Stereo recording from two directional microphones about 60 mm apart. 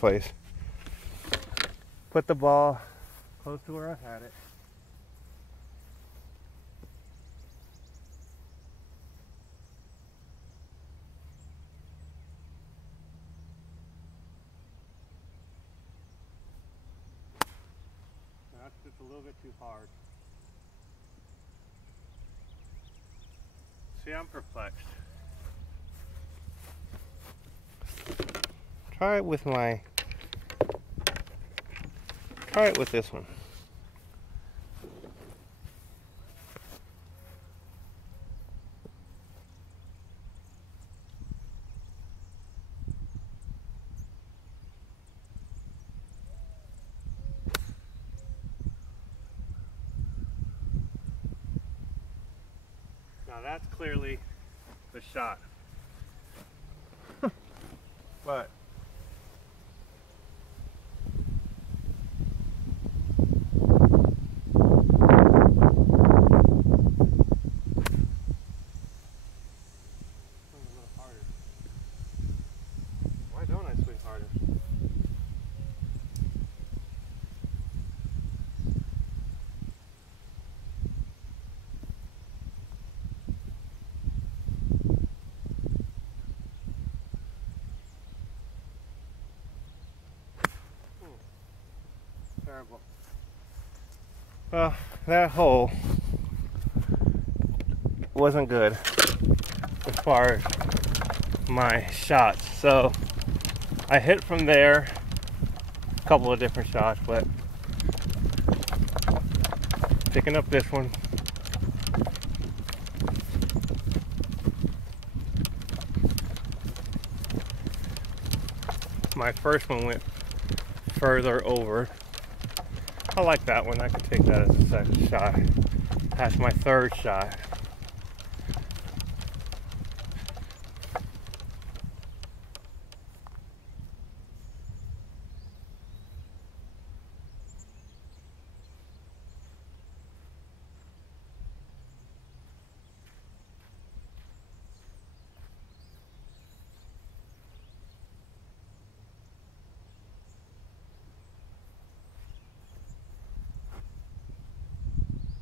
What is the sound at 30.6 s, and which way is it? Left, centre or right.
Mechanisms, right.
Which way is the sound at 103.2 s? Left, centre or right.
Right.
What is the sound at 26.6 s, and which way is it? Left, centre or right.
Walk, centre.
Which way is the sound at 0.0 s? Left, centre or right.
Left.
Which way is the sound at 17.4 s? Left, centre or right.
Centre.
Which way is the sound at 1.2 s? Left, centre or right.
Centre.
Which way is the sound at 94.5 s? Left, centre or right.
Centre.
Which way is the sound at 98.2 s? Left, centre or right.
Right.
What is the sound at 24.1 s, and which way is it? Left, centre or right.
Speech, centre.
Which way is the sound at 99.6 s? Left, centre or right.
Right.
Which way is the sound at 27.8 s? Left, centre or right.
Centre.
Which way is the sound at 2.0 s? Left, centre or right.
Left.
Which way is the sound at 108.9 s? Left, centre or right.
Right.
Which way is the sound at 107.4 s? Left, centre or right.
Centre.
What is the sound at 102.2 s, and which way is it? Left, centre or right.
Speech, centre.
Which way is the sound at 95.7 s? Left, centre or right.
Centre.